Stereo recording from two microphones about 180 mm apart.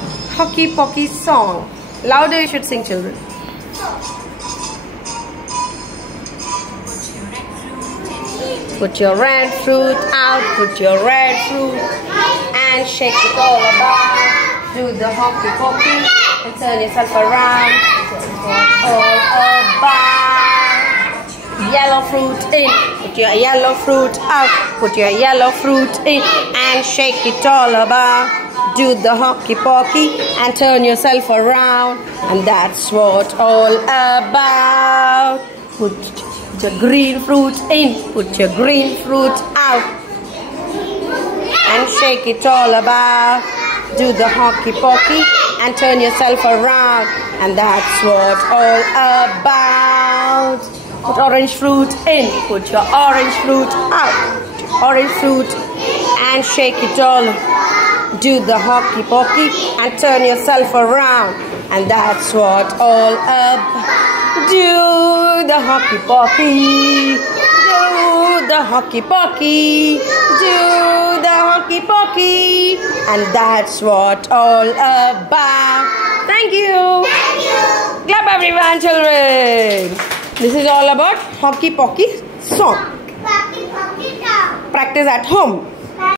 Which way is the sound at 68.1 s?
15° left (ahead or behind).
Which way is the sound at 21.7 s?
20° left (ahead or behind).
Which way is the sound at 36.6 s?
15° right (ahead or behind).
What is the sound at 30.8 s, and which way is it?
A woman's voice, 60° left (ahead or behind).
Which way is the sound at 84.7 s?
25° left (ahead or behind).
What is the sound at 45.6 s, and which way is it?
A child's voice, 45° left (ahead or behind).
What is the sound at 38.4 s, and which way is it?
Speech, 15° left (ahead or behind).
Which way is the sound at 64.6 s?
15° left (ahead or behind).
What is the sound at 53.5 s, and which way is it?
A child's voice, 10° left (ahead or behind).